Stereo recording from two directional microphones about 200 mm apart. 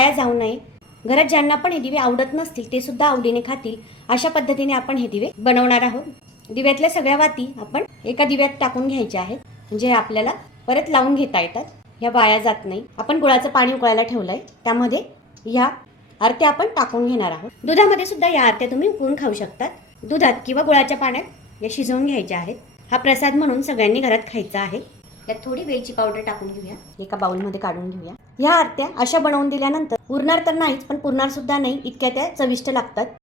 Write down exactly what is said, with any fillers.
जाऊ नये. घरात ज्यांना पण हे दिवे आवडत नसतील ते सुद्धा आवडीने खातील अशा पद्धतीने आपण हे दिवे बनवणार आहोत. दिव्यातल्या सगळ्या वाती आपण एका दिव्यात टाकून घ्यायच्या आहेत, म्हणजे आपल्याला परत लावून घेता येतात, ह्या वाया जात नाही. आपण गुळाचं पाणी उकळायला ठेवलंय, त्यामध्ये ह्या आरत्या आपण टाकून घेणार आहोत. दुधामध्ये सुद्धा या आरत्या तुम्ही उकळून खाऊ शकतात. दुधात किंवा गुळाच्या पाण्यात या शिजवून घ्यायच्या आहेत. हा प्रसाद म्हणून सगळ्यांनी घरात खायचा आहे. यात थोडी वेलची पावडर टाकून घेऊया, एका बाउलमध्ये काढून घेऊया. ह्या आरत्या अशा बनवून दिल्यानंतर उरणार तर नाहीच, पण पुरणार सुद्धा नाही इतक्या त्या चविष्ट लागतात.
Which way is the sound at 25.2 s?
45° left (ahead or behind).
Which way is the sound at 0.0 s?
25° left (ahead or behind).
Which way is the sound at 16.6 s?
20° left (ahead or behind).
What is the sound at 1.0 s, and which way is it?
A woman's voice, 30° left (ahead or behind).